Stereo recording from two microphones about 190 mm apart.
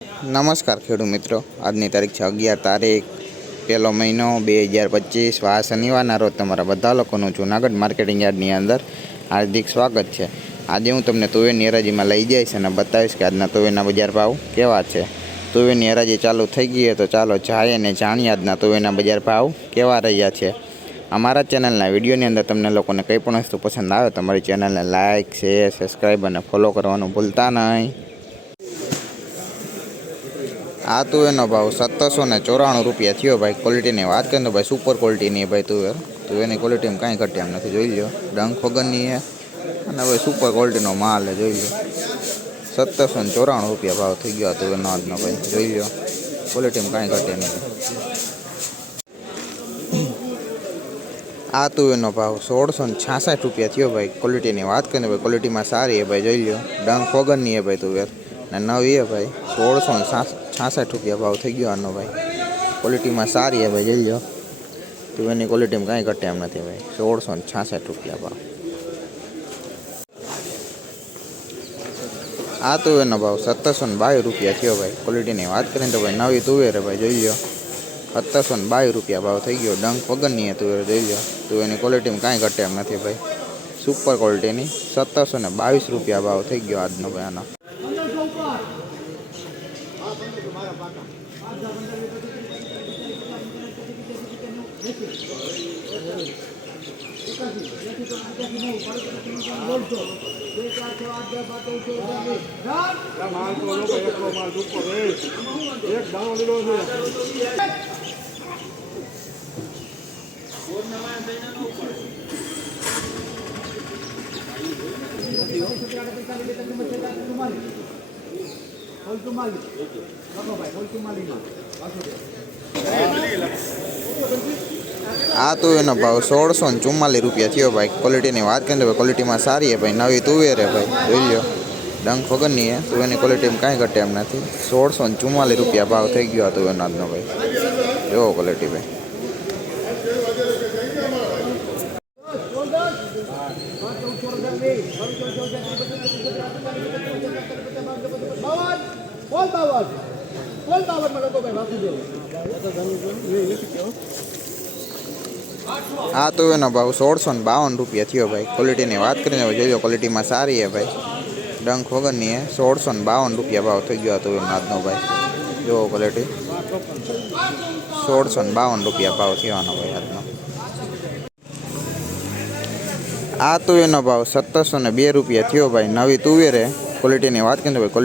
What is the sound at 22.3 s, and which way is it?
Speech, 10° right (ahead or behind).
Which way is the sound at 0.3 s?
15° right (ahead or behind).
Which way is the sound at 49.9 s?
30° right (ahead or behind).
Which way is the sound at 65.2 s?
5° right (ahead or behind).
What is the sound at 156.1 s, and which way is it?
Speech, 5° left (ahead or behind).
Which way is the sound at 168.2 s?
5° right (ahead or behind).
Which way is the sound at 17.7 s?
5° right (ahead or behind).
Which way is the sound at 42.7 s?
Centre (ahead or behind).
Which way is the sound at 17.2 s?
10° left (ahead or behind).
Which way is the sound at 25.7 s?
10° left (ahead or behind).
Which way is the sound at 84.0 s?
5° right (ahead or behind).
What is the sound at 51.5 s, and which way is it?
Speech, 5° right (ahead or behind).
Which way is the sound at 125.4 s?
5° left (ahead or behind).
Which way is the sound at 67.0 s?
5° right (ahead or behind).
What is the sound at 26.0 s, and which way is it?
Speech, 5° right (ahead or behind).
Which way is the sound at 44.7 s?
5° right (ahead or behind).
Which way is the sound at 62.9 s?
10° right (ahead or behind).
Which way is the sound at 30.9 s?
5° right (ahead or behind).